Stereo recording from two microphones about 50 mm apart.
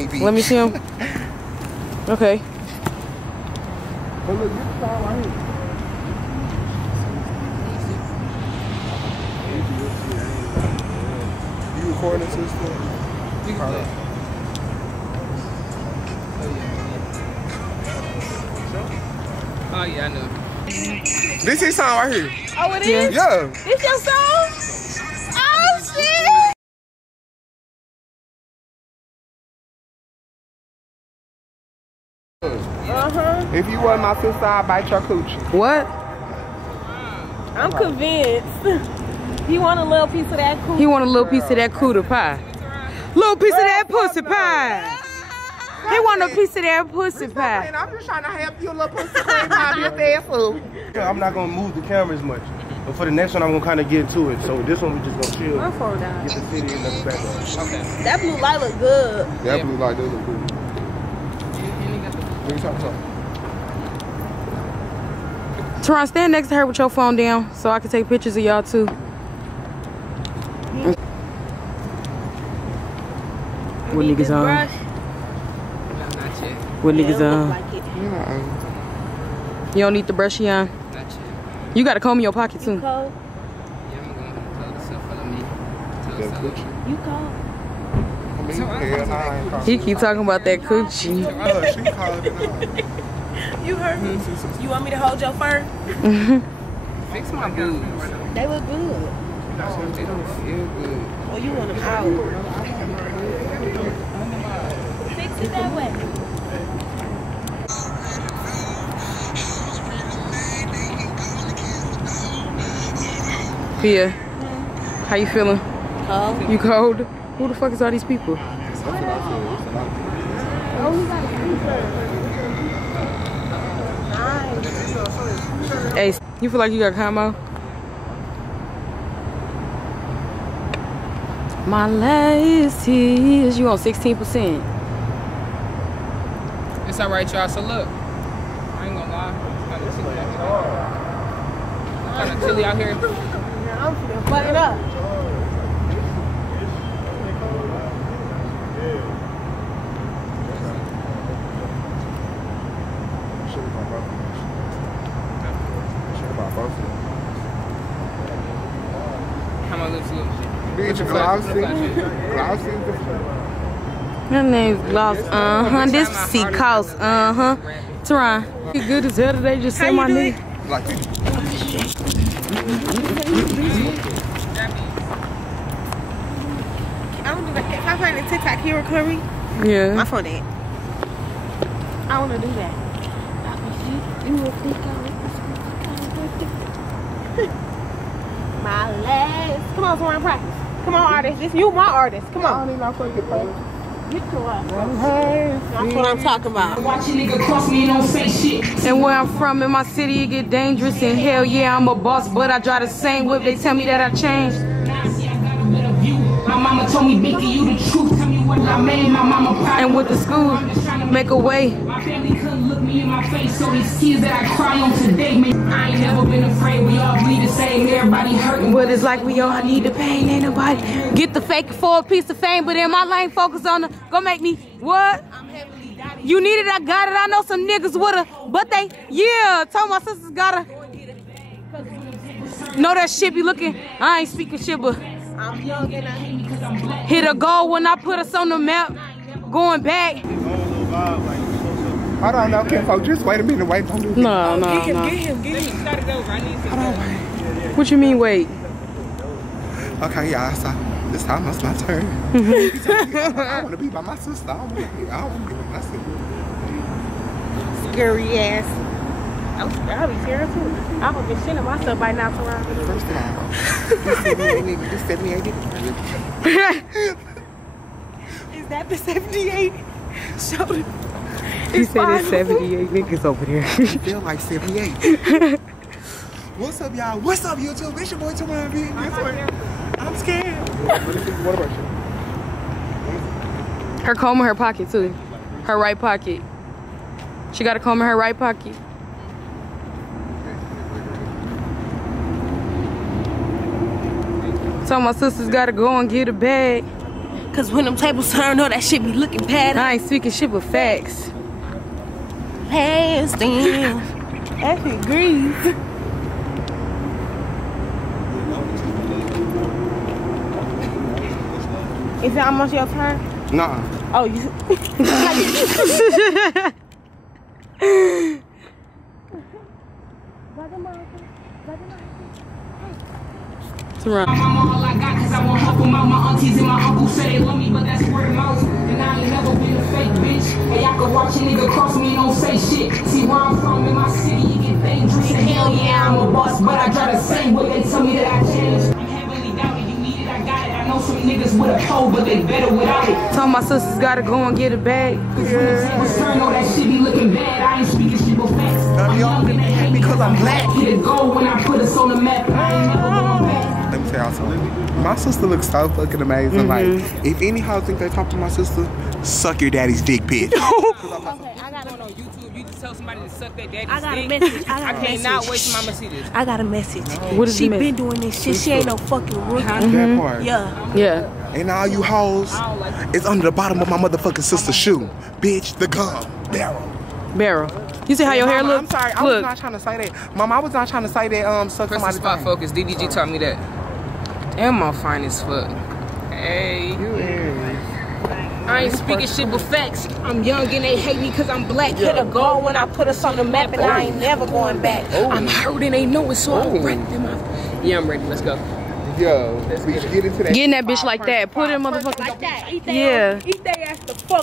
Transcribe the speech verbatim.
Let me see him. Okay. But look, this side right here. You recording this stuff? You can play. Oh yeah, I know. This is song right here. Oh, it is? Yeah. This your song? Oh shit! Uh-huh. If you want my sister, I'll bite your coochie. What? I'm convinced. He want a little piece of that coochie. He want a little piece of that cooter pie. Little piece of that pussy pie. He want a piece of that pussy pie. I'm just trying to help you a little pussy pie. Your fast food. I'm not gonna move the camera as much. But for the next one, I'm gonna kind of get to it. So this one, we just gonna chill. I'm far down. Get the city in the background. Okay. That blue light look good. That yeah. blue light does look good. Teron, stand next to her with your phone down so I can take pictures of y'all too. What niggas on? What niggas on? You don't need the brush, on? Not yet. You gotta comb in your pocket too. You cold? Yeah, I'm gonna tell myself follow me. You cold? He keep talking about that coochie. You heard me. You want me to hold your fur? Fix my boobs. They look good. They don't feel good. Oh, you want them out? Fix it that way. Pia, how you feeling? Cold. You cold? Who the fuck is all these people? Oh, we got a nice. Hey, you feel like you got combo? My last is you on sixteen percent. It's alright, y'all. So look, I ain't gonna lie. It's kind of chilly out here. Kind of chilly out here. I'm gonna fuck it up. How my lips look? Glossy. Glossy. Her name's Gloss. Uh huh. This C cost. Uh huh. Teron. You good as hell today? Just say my name. Like I don't do that. If I find a TikTok hero curry, yeah. My phone ain't. I want to do that. You will think I my legs. Come on, Teron, practice. Come on, artist. This you my artist. Come on. I don't need no fucking practice. That's what I'm talking about. Watch a nigga cross me, don't say shit. And where I'm from in my city, it get dangerous. And hell yeah, I'm a boss, but I drive the same whip. They tell me that I changed. My mama told me, Bicky, you the truth. Tell me what I made. My mama proud. And with the school, make a way. Family couldn't look me in my face, so these tears that I cry on today, man, I ain't never been afraid. We all bleed the same, everybody hurting. But it's like we all need the pain, ain't nobody get the fake for a piece of fame. But in my lane, focus on the, go make me, what? I'm heavily dotted. You need it, I got it. I know some niggas with a, but they, yeah, told my sisters gotta. Know that shit be looking, I ain't speaking shit, but I'm young and I hate because I'm black. Hit a goal when I put us on the map, going back. Hold on, no, Ken, folks, just wait a minute, wait. Don't do no, no, no. Get him, no. get him, get him. Start it over. I need to Hold on, wait. What you mean, wait? Okay, y'all, so this time it's my turn. I want to be by my sister. I want to be by my sister. Scary ass. I'll be scared too. I would be shitting myself by now, around. First of all, this seventy-eight. Is that the seventy-eight? Show it. He said there's seventy-eight niggas over there. I feel like seventy-eight. What's up, y'all? What's up, YouTube? It's your boy Teron B. I'm scared. What about you? Her comb in her pocket too. Her right pocket. She got a comb in her right pocket. So my sisters gotta go and get a bag. Cause when them tables turn, all that shit be looking bad. I ain't speaking shit but facts. Hands down. That shit grease. Is it almost your turn? Nah. Oh, you. Teron. I'm all I got cause I want help them out. My aunties and my uncles say they love me, but that's word of mouth. And I ain't never been a fake bitch. Hey, y'all can watch a nigga cross me and don't say shit. See where I'm from in my city, it get dangerous. And hell yeah, I'm a boss, but I try to say what they tell me that I changed. I'm heavily doubted, you need it, I got it. I know some niggas with a pole, but they better without it. Tell my sisters gotta go and get a bag. Cause when the tables turn, all that shit be looking bad. I ain't speaking shit but facts. I'm young and they hate me cause I'm black. Hit a goal when I put us on the map. I ain't never going back. Let me tell y'all something. My sister looks so fucking amazing. Mm-hmm. Like, if any hoes think they talk to my sister, suck your daddy's dick, bitch. Okay, I got it on YouTube. You just tell somebody to suck their daddy's dick. I got dick. a message. I, got I a cannot message. wait till mama see this. I got a message. No. What is she been doing this shit. She ain't no fucking rookie. Mm-hmm. That part. Yeah. Yeah. And all you hoes, like it's under the bottom of my motherfucking sister's shoe. Bitch, the gum. Barrel. Barrel. You see how your hair looks? I'm sorry, I Look. was not trying to say that. Mom, I was not trying to say that. Um, suck somebody's spot focus. D D G taught me that. Damn, I'm fine as fuck. Hey. You I ain't speaking shit but facts. I'm young and they hate me cause I'm black. Yeah. Hit a goal when I put us on the map and oh. I ain't never going back. Oh. I'm hurting, they know it, so oh. I'm ready. Yeah, I'm ready. Let's go. Yo, let's get, get into that. Get in that bitch like that. Put in motherfucker like that. Eat that yeah. Eat that ass the fuck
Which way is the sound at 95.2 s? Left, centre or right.
Centre.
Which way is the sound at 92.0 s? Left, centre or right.
Centre.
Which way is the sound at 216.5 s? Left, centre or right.
Centre.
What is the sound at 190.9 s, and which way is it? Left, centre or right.
Speech, right.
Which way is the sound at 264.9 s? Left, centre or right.
Centre.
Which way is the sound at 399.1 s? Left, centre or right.
Right.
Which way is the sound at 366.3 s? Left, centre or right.
Right.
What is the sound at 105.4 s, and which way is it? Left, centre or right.
Speech, centre.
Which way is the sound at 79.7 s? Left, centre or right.
Centre.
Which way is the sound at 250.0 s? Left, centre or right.
Centre.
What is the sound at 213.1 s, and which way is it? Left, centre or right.
Speech, centre.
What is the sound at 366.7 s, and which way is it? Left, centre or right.
Speech, centre.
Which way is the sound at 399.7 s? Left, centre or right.
Centre.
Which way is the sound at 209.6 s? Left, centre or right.
Centre.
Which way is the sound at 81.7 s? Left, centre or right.
Centre.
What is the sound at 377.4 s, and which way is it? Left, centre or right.
Speech, centre.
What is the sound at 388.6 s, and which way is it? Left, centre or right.
Speech, centre.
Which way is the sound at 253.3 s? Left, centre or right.
Centre.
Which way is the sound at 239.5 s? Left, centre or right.
Centre.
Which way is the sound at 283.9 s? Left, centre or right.
Centre.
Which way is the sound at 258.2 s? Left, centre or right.
Left.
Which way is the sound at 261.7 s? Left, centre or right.
Centre.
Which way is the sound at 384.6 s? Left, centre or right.
Centre.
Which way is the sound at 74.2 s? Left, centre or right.
Centre.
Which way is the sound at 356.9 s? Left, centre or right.
Centre.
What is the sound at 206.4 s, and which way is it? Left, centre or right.
Music, centre.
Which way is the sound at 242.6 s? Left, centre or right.
Right.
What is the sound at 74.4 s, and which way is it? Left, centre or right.
Speech, right.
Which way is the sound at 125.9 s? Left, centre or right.
Centre.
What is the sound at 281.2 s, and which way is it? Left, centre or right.
Speech, centre.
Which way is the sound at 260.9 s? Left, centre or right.
Centre.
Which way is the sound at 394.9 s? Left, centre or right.
Centre.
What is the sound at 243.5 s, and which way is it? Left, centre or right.
Speech, centre.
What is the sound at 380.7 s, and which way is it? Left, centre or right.
Speech, right.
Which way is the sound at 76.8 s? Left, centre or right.
Right.